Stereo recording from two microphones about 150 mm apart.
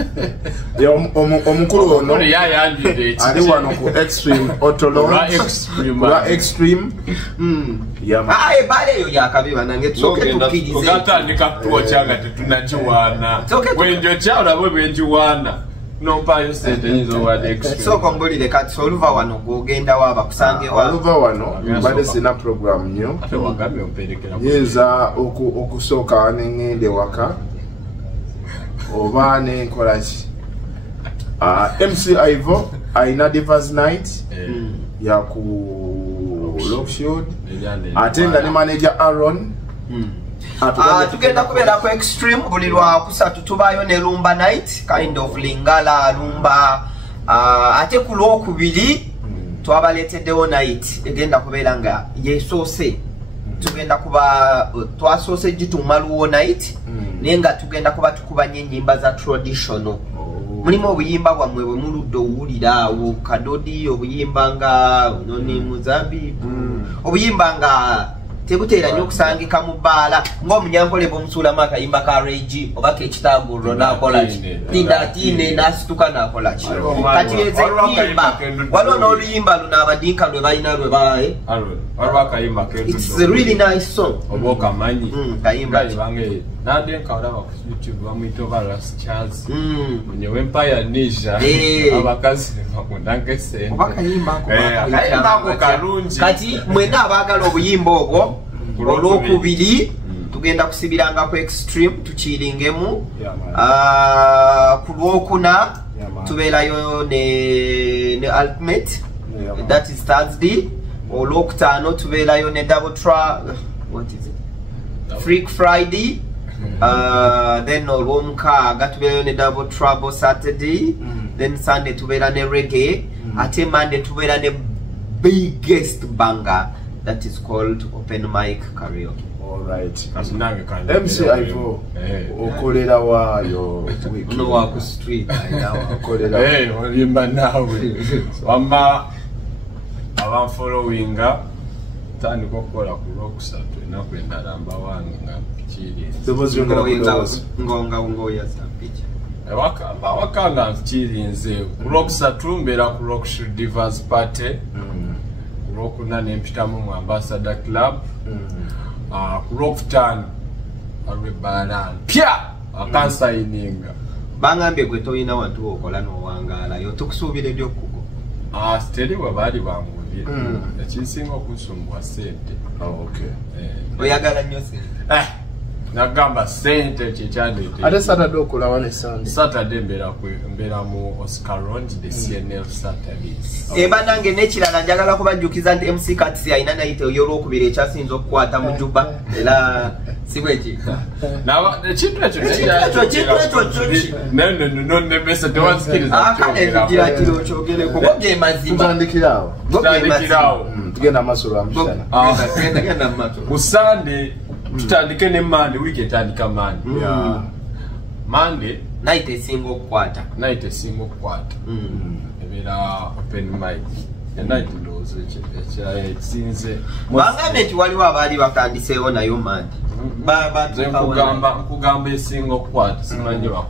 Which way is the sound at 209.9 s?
10° right (ahead or behind).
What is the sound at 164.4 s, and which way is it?
A man's voice, 5° right (ahead or behind).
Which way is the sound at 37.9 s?
20° left (ahead or behind).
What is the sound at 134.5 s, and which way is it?
Speech, 5° right (ahead or behind).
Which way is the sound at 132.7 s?
10° left (ahead or behind).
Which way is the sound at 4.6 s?
15° left (ahead or behind).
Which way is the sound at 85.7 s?
20° right (ahead or behind).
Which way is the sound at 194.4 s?
20° right (ahead or behind).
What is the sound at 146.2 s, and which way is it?
Speech, 15° left (ahead or behind).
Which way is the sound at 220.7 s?
25° right (ahead or behind).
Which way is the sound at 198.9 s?
10° left (ahead or behind).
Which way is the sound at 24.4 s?
20° left (ahead or behind).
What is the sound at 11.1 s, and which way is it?
A man's voice, 30° right (ahead or behind).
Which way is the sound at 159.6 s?
20° right (ahead or behind).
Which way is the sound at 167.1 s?
10° right (ahead or behind).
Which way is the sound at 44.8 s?
5° right (ahead or behind).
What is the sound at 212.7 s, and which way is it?
A man's voice, 30° right (ahead or behind).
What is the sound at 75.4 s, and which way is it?
Speech, 10° right (ahead or behind).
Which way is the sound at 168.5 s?
20° right (ahead or behind).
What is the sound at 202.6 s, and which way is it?
A man's voice, 10° right (ahead or behind).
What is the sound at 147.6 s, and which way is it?
Speech, 10° right (ahead or behind).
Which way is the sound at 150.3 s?
20° right (ahead or behind).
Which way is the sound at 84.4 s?
15° right (ahead or behind).